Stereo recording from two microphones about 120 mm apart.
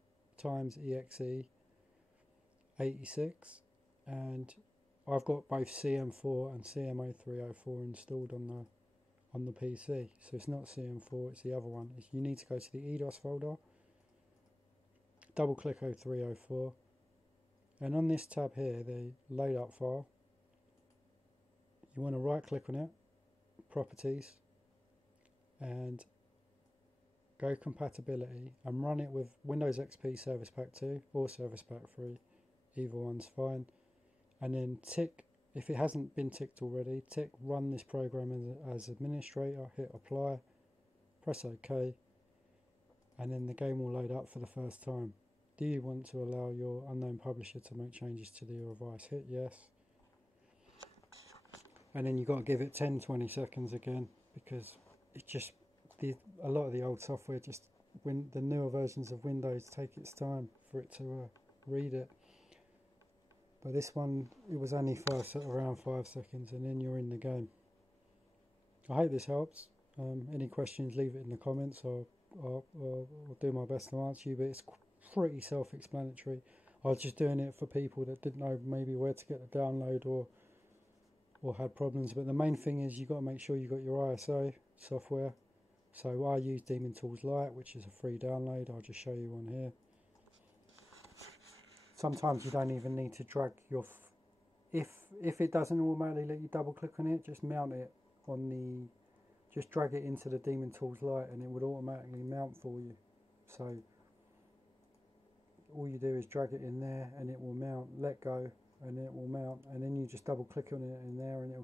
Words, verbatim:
times E X E eighty-six, and I've got both C M four and C M zero three zero four installed on the on the P C. So it's not C M four, it's the other one. You need to go to the E DOS folder, double click zero three zero four, and on this tab here, the loadout file, you want to right click on it, properties, and go compatibility and run it with Windows X P Service Pack two or Service Pack three, either one's fine, and then tick, if it hasn't been ticked already, tick run this program as, as administrator, hit apply, press OK, and then the game will load up for the first time. Do you want to allow your unknown publisher to make changes to the device? Hit yes, and then you've got to give it ten to twenty seconds again, because it just the, a lot of the old software, just when the newer versions of Windows take its time for it to uh, read it. But this one, it was only five, around five seconds, and then you're in the game. I hope this helps. Um, any questions, leave it in the comments. I'll, I'll, I'll, I'll do my best to answer you, but it's pretty self-explanatory. I was just doing it for people that didn't know maybe where to get the download or or had problems. But the main thing is you've got to make sure you've got your I S O software. So I use Demon Tools Lite, which is a free download. I'll just show you one here. Sometimes you don't even need to drag your, f if if it doesn't automatically let you double click on it, just mount it on the, just drag it into the Demon Tools Lite and it would automatically mount for you. So all you do is drag it in there and it will mount, let go and it will mount, and then you just double click on it in there and it will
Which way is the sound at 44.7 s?
10° right (ahead or behind).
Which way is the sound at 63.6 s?
25° right (ahead or behind).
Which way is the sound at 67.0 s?
10° right (ahead or behind).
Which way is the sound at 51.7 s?
15° right (ahead or behind).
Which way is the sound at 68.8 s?
10° right (ahead or behind).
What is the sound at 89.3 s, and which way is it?
Typing, 10° right (ahead or behind).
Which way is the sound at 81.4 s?
10° right (ahead or behind).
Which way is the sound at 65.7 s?
5° right (ahead or behind).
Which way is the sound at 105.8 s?
20° right (ahead or behind).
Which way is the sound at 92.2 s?
25° right (ahead or behind).